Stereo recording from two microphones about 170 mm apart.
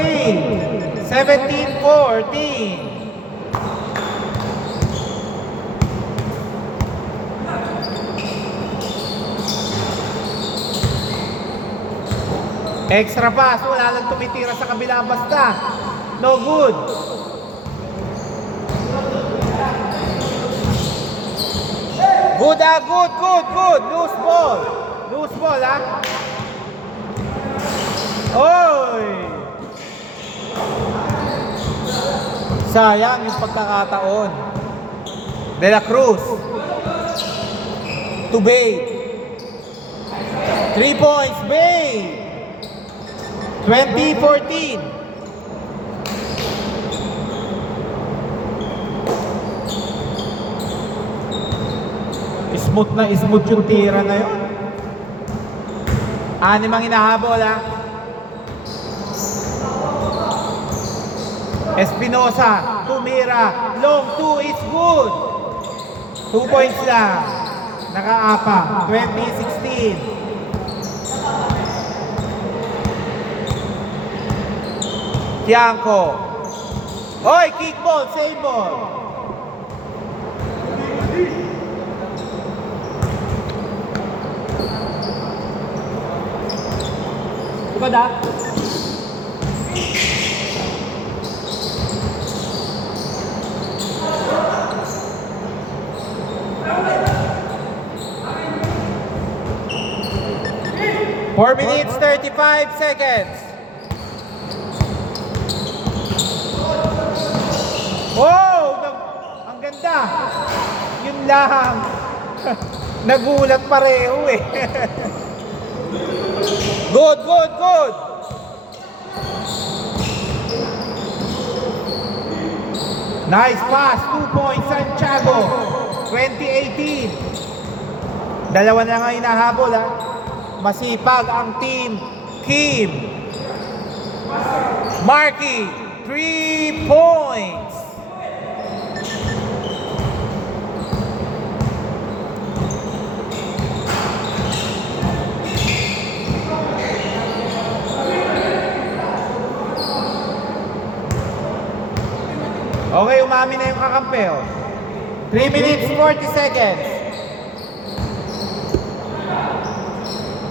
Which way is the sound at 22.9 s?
10° left (ahead or behind).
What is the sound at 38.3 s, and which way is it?
Speech, 30° left (ahead or behind).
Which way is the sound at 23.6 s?
20° right (ahead or behind).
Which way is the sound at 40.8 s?
30° left (ahead or behind).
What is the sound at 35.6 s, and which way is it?
A man's voice, 5° left (ahead or behind).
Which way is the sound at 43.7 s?
30° left (ahead or behind).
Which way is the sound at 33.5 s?
15° right (ahead or behind).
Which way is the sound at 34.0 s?
30° right (ahead or behind).